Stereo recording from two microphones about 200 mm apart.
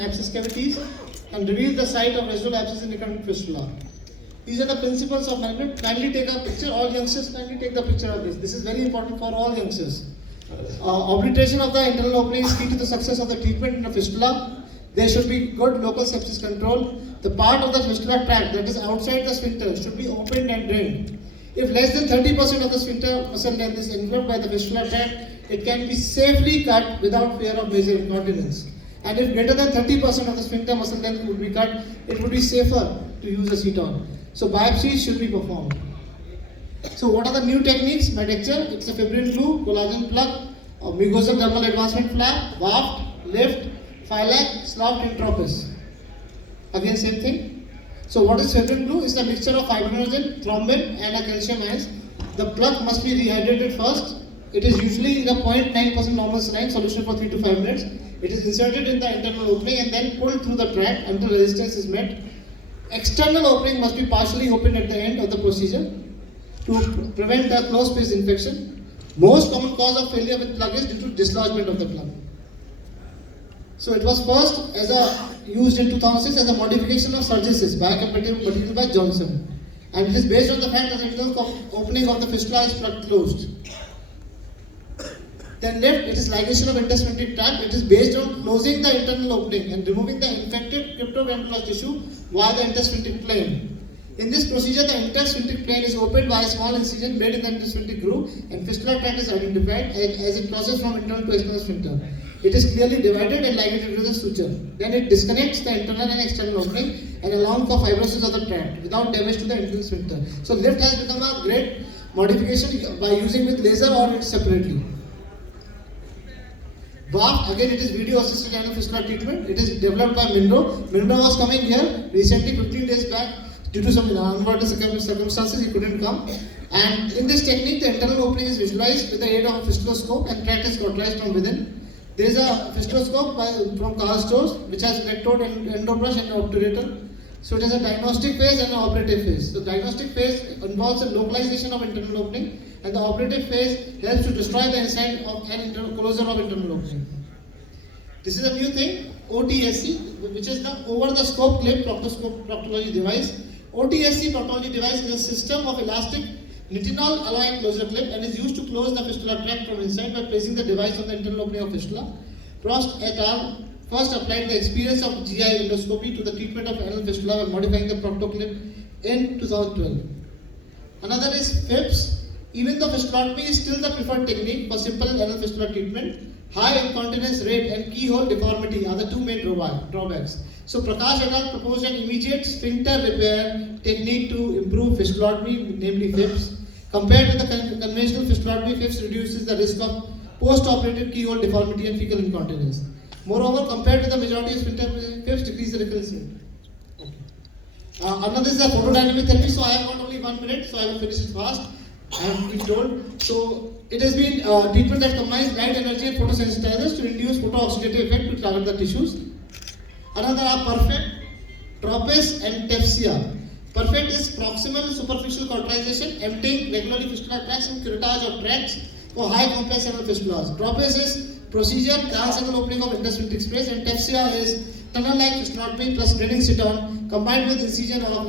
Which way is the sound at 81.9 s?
55° right (ahead or behind).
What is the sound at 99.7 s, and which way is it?
A man's voice, 55° right (ahead or behind).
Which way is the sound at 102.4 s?
60° right (ahead or behind).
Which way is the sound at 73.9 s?
55° right (ahead or behind).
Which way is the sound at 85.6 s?
55° right (ahead or behind).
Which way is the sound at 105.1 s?
55° right (ahead or behind).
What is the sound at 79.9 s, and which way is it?
A man's voice, 60° right (ahead or behind).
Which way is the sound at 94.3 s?
55° right (ahead or behind).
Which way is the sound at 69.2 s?
60° right (ahead or behind).